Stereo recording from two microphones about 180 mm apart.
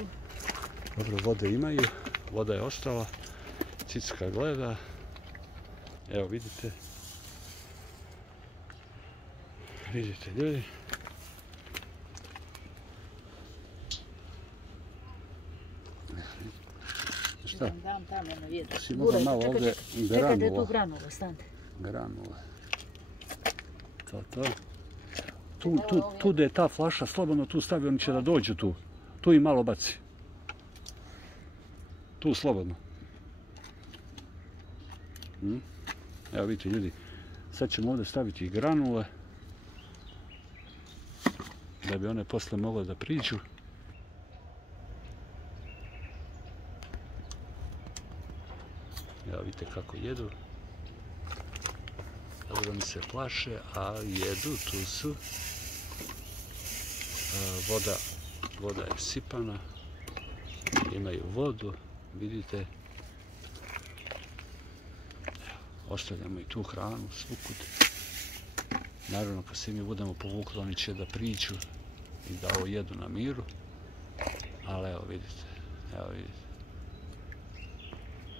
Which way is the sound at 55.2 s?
50° right (ahead or behind).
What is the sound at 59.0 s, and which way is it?
Speech, centre (ahead or behind).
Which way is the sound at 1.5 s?
15° left (ahead or behind).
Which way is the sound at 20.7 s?
60° left (ahead or behind).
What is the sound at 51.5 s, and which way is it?
Biting, 30° right (ahead or behind).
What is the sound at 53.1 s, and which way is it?
Speech, centre (ahead or behind).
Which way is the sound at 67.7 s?
60° right (ahead or behind).